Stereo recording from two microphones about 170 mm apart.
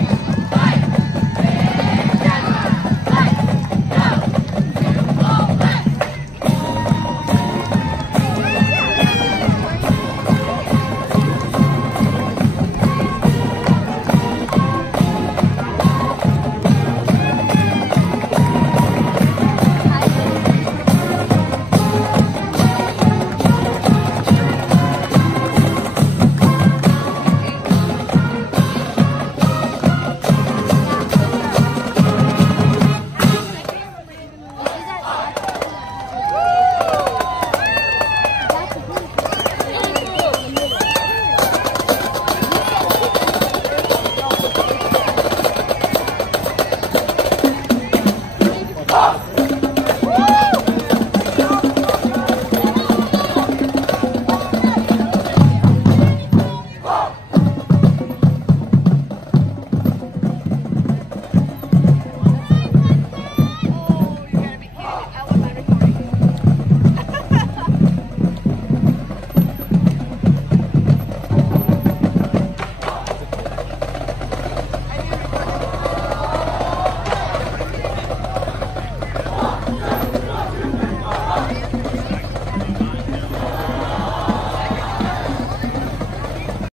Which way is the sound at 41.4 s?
20° left (ahead or behind).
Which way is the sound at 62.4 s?
5° right (ahead or behind).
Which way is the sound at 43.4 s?
30° left (ahead or behind).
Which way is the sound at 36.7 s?
10° left (ahead or behind).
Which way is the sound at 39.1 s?
15° left (ahead or behind).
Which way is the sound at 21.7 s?
10° right (ahead or behind).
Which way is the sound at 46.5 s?
30° left (ahead or behind).